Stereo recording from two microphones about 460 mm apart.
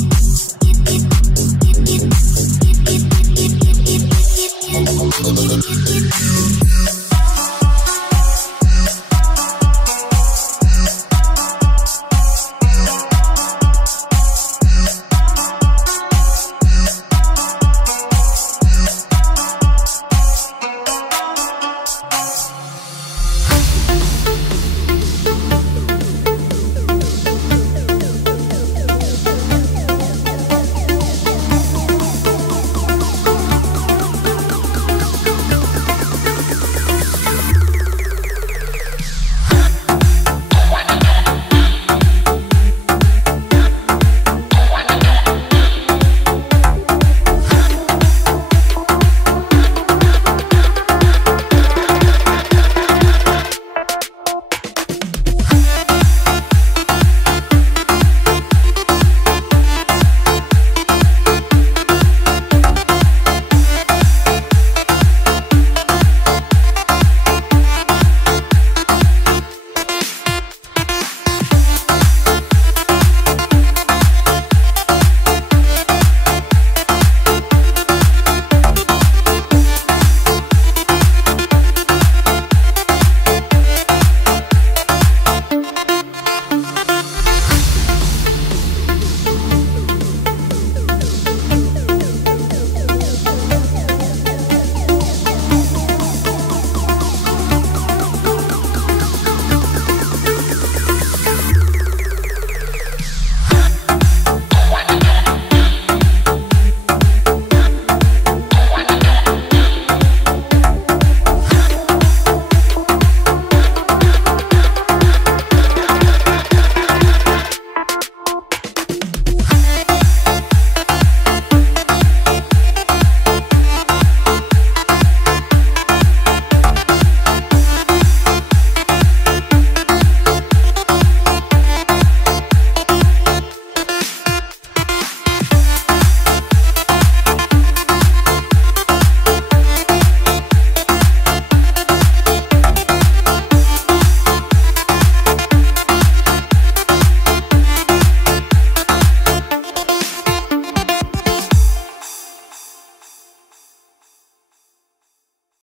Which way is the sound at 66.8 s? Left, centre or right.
Centre.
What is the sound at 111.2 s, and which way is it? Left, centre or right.
Music, centre.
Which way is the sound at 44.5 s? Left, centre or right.
Centre.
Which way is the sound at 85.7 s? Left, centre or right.
Right.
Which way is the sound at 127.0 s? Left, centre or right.
Centre.